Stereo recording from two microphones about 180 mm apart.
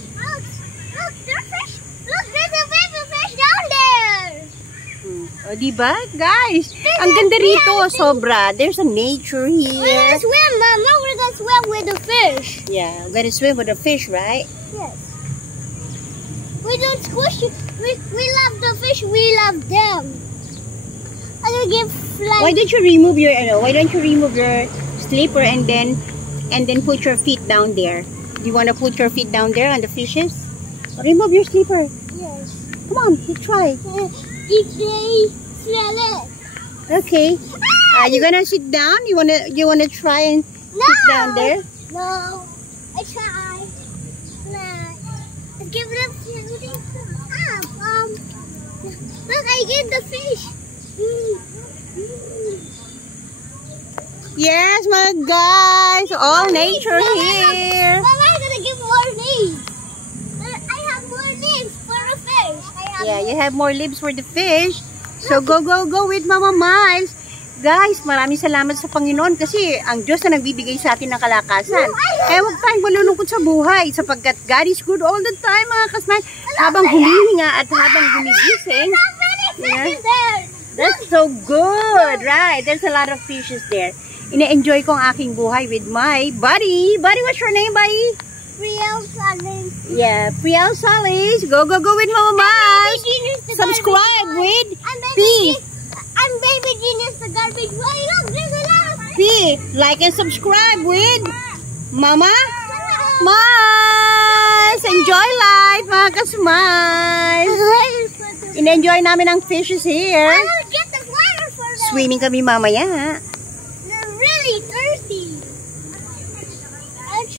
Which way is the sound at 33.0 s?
30° left (ahead or behind).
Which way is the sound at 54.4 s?
55° left (ahead or behind).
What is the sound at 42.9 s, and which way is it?
Speech, 50° left (ahead or behind).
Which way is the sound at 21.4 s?
25° left (ahead or behind).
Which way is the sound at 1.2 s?
15° right (ahead or behind).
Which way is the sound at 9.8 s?
70° right (ahead or behind).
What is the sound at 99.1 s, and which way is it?
A child's voice, 50° right (ahead or behind).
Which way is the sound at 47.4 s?
55° left (ahead or behind).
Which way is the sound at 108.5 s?
5° left (ahead or behind).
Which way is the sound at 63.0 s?
20° right (ahead or behind).